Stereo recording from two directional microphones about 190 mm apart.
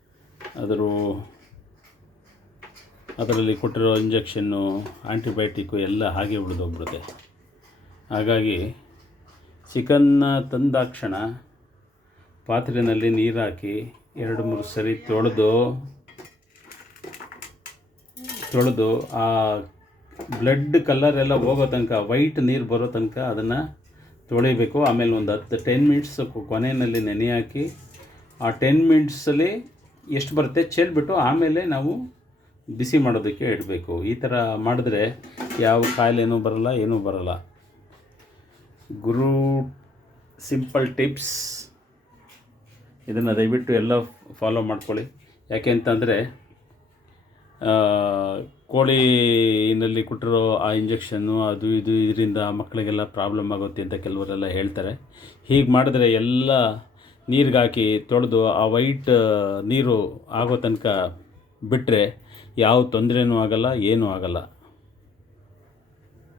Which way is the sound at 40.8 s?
Centre (ahead or behind).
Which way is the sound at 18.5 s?
10° left (ahead or behind).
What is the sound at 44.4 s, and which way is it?
Speech, 10° left (ahead or behind).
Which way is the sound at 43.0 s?
10° right (ahead or behind).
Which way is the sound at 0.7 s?
25° left (ahead or behind).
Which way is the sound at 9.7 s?
20° left (ahead or behind).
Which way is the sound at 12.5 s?
10° left (ahead or behind).